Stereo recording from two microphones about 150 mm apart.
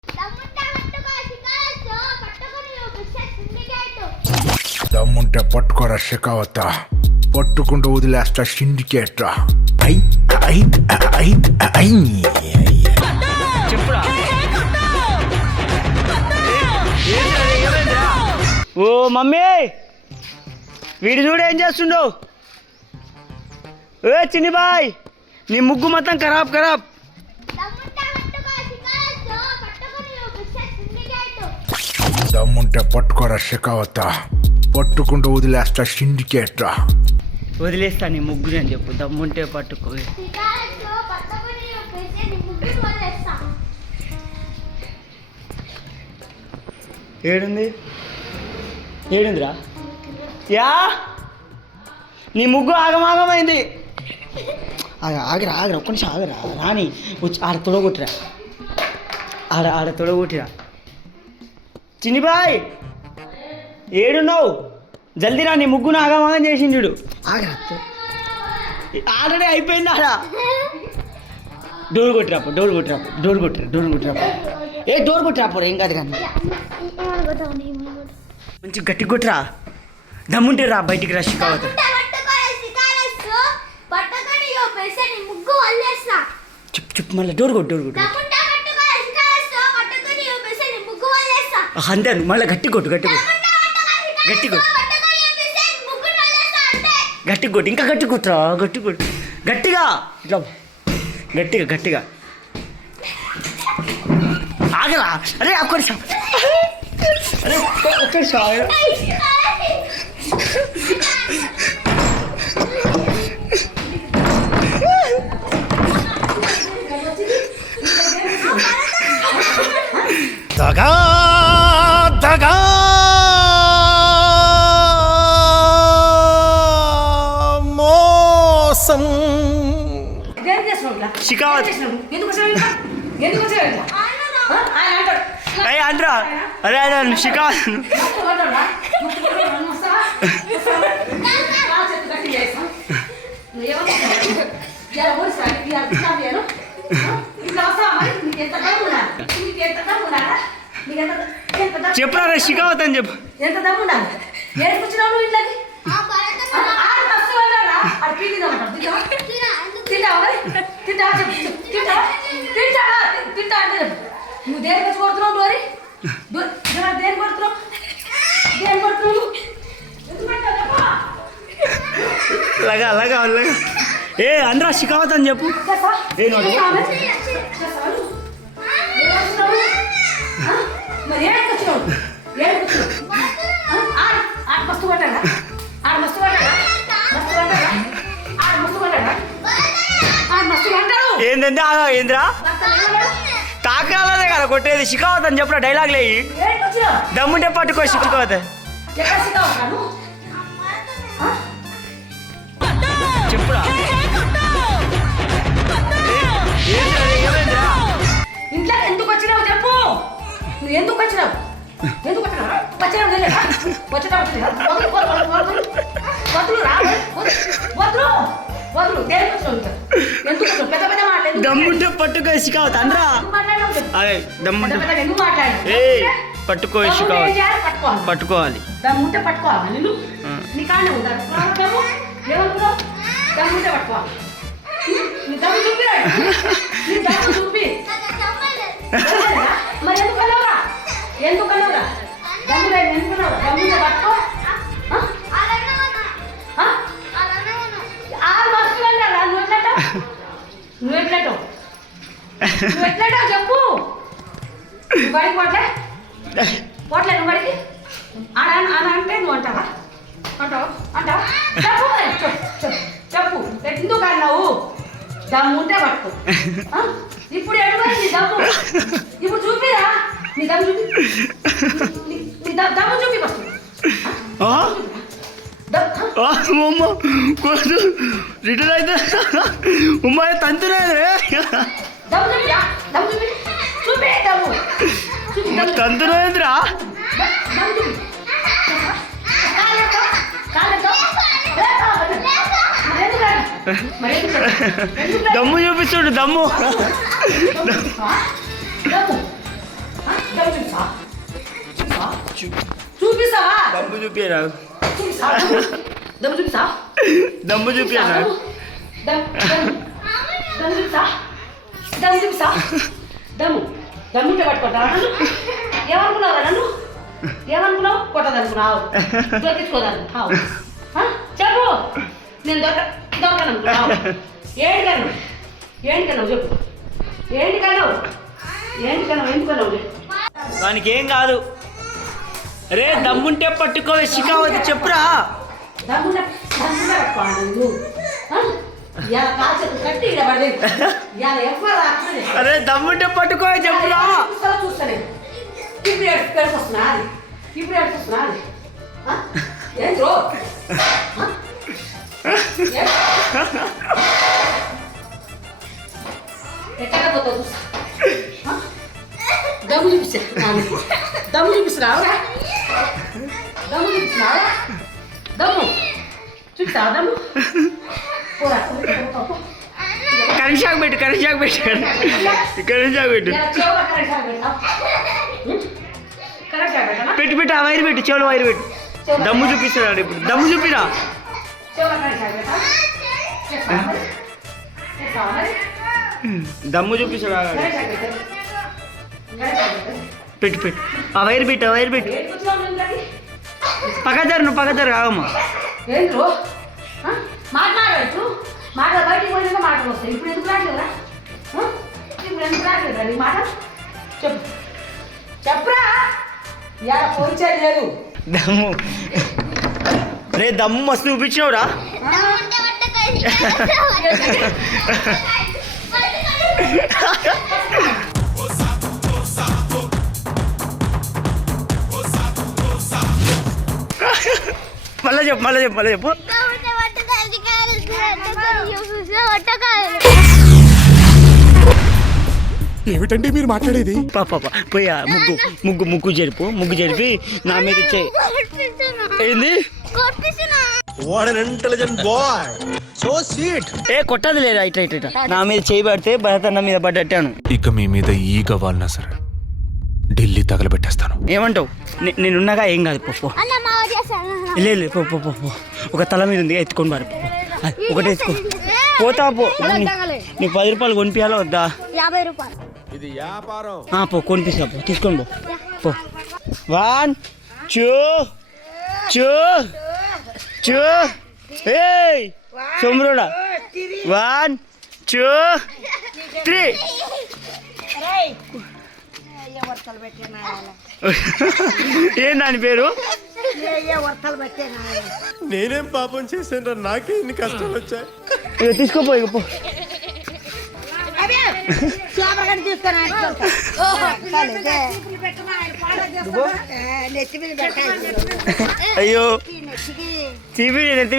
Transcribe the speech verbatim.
దమ్ముంటే పట్టుకోరా షికావత, పట్టుకుంటూ వదిలేస్తా సిండికేట్. ఓ మమ్మీ, వీడి చూడు ఏం చేస్తుండో. ఏ చిన్ని బాయ్, నీ ముగ్గు మొత్తం ఖరాబ్ ఖరాబ్. దమ్ముంటే పట్టుకోరా షికావత, పట్టుకుంటూ వదిలేస్తా సిండికేట్. వదిలేస్తా నీ ముగ్గురు అని చెప్పు. దమ్ముంటే పట్టుకో. ఏడుంది ఏడుందిరా? యా నీ ముగ్గు ఆగమాగమైంది. ఆగ ఆగరా ఆగరా ఒక్క నిమిషం ఆగరా. రాని వచ్చి ఆడ తొడగొట్టిరా, ఆడ ఆడ తొడగొట్టిరా. చిన్నిబాయ్ ఏడున్నావు? జల్దీ రా, నీ ముగ్గును ఆగమాగం చేసింది చూడు. ఆగరా, ఆల్రెడీ అయిపోయింది. ఆడ డోర్ కొట్టిరాప, డోర్ కొట్టిరాప, డోర్ కొట్టిరా, డోర్ కొట్టిరాప. ఏ డోర్ కొట్టిరాపో, ఏం కాదు కానీ మంచి గట్టి కొట్టిరా. దమ్ముంటే రా బయటికి రా షికావత. చెప్పు చెప్పు మళ్ళీ డోర్ కొట్టు, డోర్ కొట్టు. అంతే మళ్ళీ గట్టి కొట్టు, గట్టి కొట్టు, గట్టి కొట్టు, గట్టి కొట్టు, ఇంకా గట్టి కొట్టురా, గట్టి కొట్టు, గట్టిగా ఇట్లా గట్టిగా గట్టిగా. ఆగరా, అరే ఒక్కడి సా, అరే ఒక్కడి సా. దగా దగా మోసం. షికావత్ అంటరా? అరే అదే షికావత్ చెప్పురా షికావత్ అని చెప్పు. ఎంత దమ్ముండా ఏడుకొచ్చినావు నువ్వు ఇంట్లోకి? నువ్వు దేని వచ్చి కొడుతున్నావు? డోరి దేని కొడుతున్నావు? దేని కొడుతున్నావు? లగా లగా లగా. ఏ అందరా షికావత్ అని చెప్పు. ఏ మరి ఏడుకొచ్చినావు? ఏడుకొచ్చినావు ఆడ మస్తు పడ్డాడా? ఆడ మస్తు పడ్డాడా? మస్తు పడ్డాడా? ఆడ మస్తు పడ్డాడా? ఆడ మస్తు పడ్డాడు. ఏంటంటే ఆగా ఏంద్రా తాకాలనే కదా కొట్టేది. షికావత్ అని చెప్పిన డైలాగ్ లేయి. దమ్ముంటే పట్టుకో షికావత్. చెప్పురా ఇంట్లో ఎందుకు వచ్చినావు చెప్పు. నువ్వు ఎందుకు వచ్చినావు? ఎందుకు వచ్చినావు? వచ్చినా వచ్చినా వదులు రా, వదులు వదులు. దేనికి వచ్చినావు? ఎందుకు వచ్చినావు? పెద్ద పెద్ద మాట్లాడు. దమ్ముంటే పట్టుకో షికావత్ అనరా. అదే దమ్ముంటే ఎందుకు మాట్లాడు? ఏ పట్టుకో షికావత్, పట్టుకోవాలి. దమ్ముంటే పట్టుకోవాలి. నేను నీ కాళ్ళే ఉంటాను. ఏమనుకున్నావు? దమ్ముంటే పట్టుకోవాలి. నీ దమ్ము చూపి, నీ దమ్ము చూపి. మరి ఎందుకన్నావురా? ఎందుకన్నావురా? దమ్ములే ఎందుకున్నావు? దమ్ముంటే పట్టుకో. ఆ మస్తు వెళ్ళారా? నువ్వు ఎట్లట్టావు? నువ్వు ఎట్లట్టావు? నువ్వు ఎట్లాడో చెప్పు. నువ్వు బడికి పోట్లే పోట్లే నువ్వు బడికి ఆడ ఆడ అంటే నువ్వు అంటావా అంటావా అంటావా చెప్పు చెప్పు ఎందుకు అన్నావు? దమ్ము ఉంటే పట్టుకో. ఇప్పుడు ఎటువంటి దమ్ము ఇప్పుడు చూపిరా నీ దమ్ము చూపి నీ దమ్ము చూపి ఫస్ట్. రిటర్న్ అయితే ఉమ్మ తంతునే తంతునేంద్రా దమ్ము చూపిస్తుడు దమ్ము చూపిస్తావా? దమ్ము చూపిరా దమ్ము చూపిస్తా దమ్ము చూపిరా దమ్ము చూపిస్తా దమ్ము చూపిస్తా దమ్ము దమ్ముంటే పట్టుకుంటా నన్ను ఏమనుకున్నావురా? నన్ను ఏమనుకున్నావు? కొట్టదనుకున్నావు దొరికించుకోదనుకున్నావు. చెప్పు నేను దొరక దొరకనుకున్నావు. ఏంటి కన్నావు ఏంటి కన్నావు చెప్పు ఏంటి కన్నావు ఏంటి కన్నావు ఎందుకు కన్నావు? దానికి ఏం కాదు. రే దమ్ముంటే పట్టుకో శిఖావతి చెప్పురా. దమ్ముంటే దమ్ముంటే పట్టుకోవాలి. అరే దమ్ముంటే పట్టుకో చెప్పురా. చూస్తానే ఇప్పుడు ఎక్స్పీరియన్స్ వస్తున్నా ఇప్పుడు వస్తున్నా ఏంటో ఎక్కడ పోతావు చూస్తా. దమ్ము చూపిస్తా దమ్ము చూపిస్తున్నావురా దమ్ము చూపిస్తున్నావురా దమ్ము చూపిస్తా దమ్ము కరెంట్ షాక్ పెట్టు కరెంట్ షాక్ పెట్టు కరెంట్ షాక్ పెట్టు పెట్టు పెట్టు ఆ వైర్ పెట్టు చెవులో వైర్ పెట్టు. దమ్ము చూపిస్తున్నాడు ఇప్పుడు దమ్ము చూపిరా. దమ్ము చూపిస్తాడు పెట్టు పెట్టు ఆ వైర్ పెట్టు ఆ వైర్ పెట్టు. పక్కదారు నువ్వు పక్కదారు కావమ్మా. మాట్లాడచ్చు మాట బయటికి పోయినాక మాటలు వస్తాయి. ఇప్పుడు ఎందుకు రాట్లేదురా? ఇప్పుడు ఎందుకు రాట్లేదురా నీ మాట? చెప్పు చెప్పురా. ఇలా పోల్చేది లేదు. దమ్ము రే దమ్ము మస్తు చూపించినవురా. మళ్ళా చెప్పు మళ్ళా చెప్పు మళ్ళా చెప్పు. ఏమిటండి మీరు మాట్లాడేది? పాప పోయా ముగ్గు ముగ్గు ముగ్గు జరిపు ముగ్గు జరిపి నా మీద చేయి. ఏంది ఏ కొట్టదు లేదా ఇట్లా ఇట్లా నా మీద చేయి పడితే భరతన్న మీద పడ్డట్టాను. ఇక మీ మీద ఈగ వాళ్ళనా సరే ఢిల్లీ తగలబెట్టేస్తాను. ఏమంటావు? నేనున్నాగా ఏం కాదు. పప్పు లేదు పో పో పో ఒక తల మీద ఉంది ఎత్తుకొని పారు. ఒకటి ఎత్తుకో పోతా పో. నీకు పది రూపాయలు కొనిపించాలా వద్దా? యాభై రూపాయలు పో కొనిపిస్తా పో తీసుకొని పో పో. వన్ టూ టూ టూ ఏ సోమరోడా వన్ టూ త్రీ. ఏం దాని పేరు? నేనేం పాపం చేశాను? నాకే ఇన్ని కష్టాలు వచ్చాయి. తీసుకోపోయి పో. అయ్యో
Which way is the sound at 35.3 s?
Centre (ahead or behind).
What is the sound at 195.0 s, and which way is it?
Speech, 10° left (ahead or behind).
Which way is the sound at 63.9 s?
15° left (ahead or behind).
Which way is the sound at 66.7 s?
35° left (ahead or behind).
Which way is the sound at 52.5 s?
15° left (ahead or behind).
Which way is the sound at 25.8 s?
10° left (ahead or behind).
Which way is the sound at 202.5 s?
Centre (ahead or behind).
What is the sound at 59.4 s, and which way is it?
Speech, 35° left (ahead or behind).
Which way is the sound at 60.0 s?
10° left (ahead or behind).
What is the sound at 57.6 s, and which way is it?
Speech, 40° left (ahead or behind).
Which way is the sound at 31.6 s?
Centre (ahead or behind).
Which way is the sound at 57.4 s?
25° left (ahead or behind).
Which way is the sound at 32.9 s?
Centre (ahead or behind).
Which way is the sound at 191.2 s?
Centre (ahead or behind).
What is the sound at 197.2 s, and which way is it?
A man's voice, 10° left (ahead or behind).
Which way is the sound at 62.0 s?
20° left (ahead or behind).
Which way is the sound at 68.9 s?
60° left (ahead or behind).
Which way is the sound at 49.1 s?
40° left (ahead or behind).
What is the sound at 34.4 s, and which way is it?
Music, 5° left (ahead or behind).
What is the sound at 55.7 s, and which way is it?
Speech, 60° left (ahead or behind).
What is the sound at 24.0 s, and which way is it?
A man's voice, 15° left (ahead or behind).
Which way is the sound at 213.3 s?
20° right (ahead or behind).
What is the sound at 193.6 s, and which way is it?
Speech, centre (ahead or behind).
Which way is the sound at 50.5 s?
20° left (ahead or behind).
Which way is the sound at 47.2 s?
20° left (ahead or behind).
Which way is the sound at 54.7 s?
25° left (ahead or behind).